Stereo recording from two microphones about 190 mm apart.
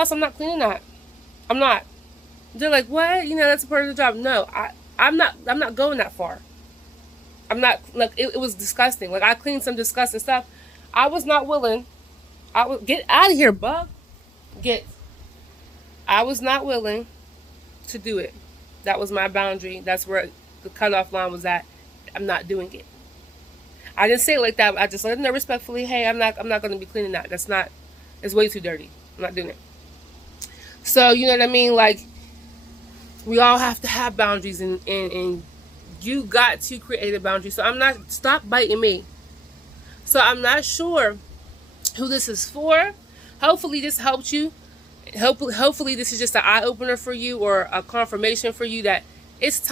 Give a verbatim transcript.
I'm not cleaning that. I'm not. They're like, what? You know, that's a part of the job. No, I, I'm not, I'm not going that far. I'm not, like, it, it was disgusting. Like, I cleaned some disgusting stuff. I was not willing. I would get out of here, bug. Get. I was not willing to do it. That was my boundary. That's where the cutoff line was at. I'm not doing it. I didn't say it like that. I just let them know respectfully, hey, I'm not, I'm not going to be cleaning that. That's not, it's way too dirty. I'm not doing it. So, you know what I mean? Like, we all have to have boundaries, and, and, and you got to create a boundary. So I'm not, stop biting me. So I'm not sure who this is for. Hopefully this helped you. Hopefully, hopefully this is just an eye-opener for you, or a confirmation for you that it's time.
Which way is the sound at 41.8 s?
25° left (ahead or behind).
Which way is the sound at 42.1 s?
5° left (ahead or behind).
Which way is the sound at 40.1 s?
10° left (ahead or behind).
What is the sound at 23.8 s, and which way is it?
A woman's voice, 10° left (ahead or behind).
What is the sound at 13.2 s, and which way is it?
Speech, 20° left (ahead or behind).